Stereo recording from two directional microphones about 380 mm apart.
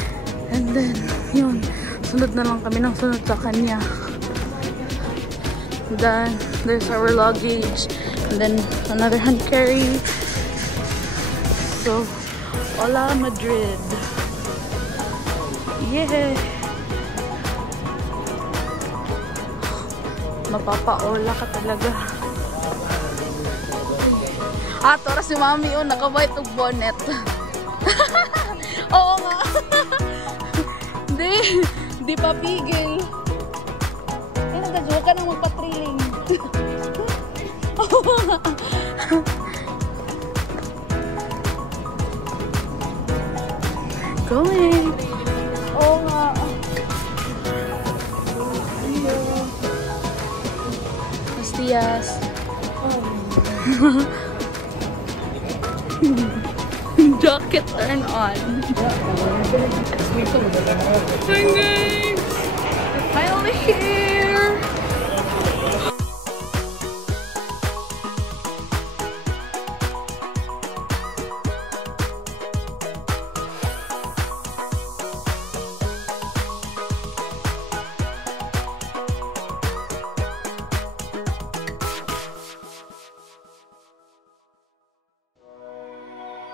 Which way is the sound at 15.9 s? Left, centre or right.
Centre.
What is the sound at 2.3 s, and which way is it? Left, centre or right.
Speech, centre.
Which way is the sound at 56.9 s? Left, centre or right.
Centre.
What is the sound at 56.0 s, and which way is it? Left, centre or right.
Speech, centre.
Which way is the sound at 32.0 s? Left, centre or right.
Centre.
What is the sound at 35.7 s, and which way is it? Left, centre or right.
Music, centre.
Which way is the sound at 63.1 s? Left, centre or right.
Centre.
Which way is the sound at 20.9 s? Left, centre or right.
Centre.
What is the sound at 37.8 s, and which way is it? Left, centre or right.
Music, centre.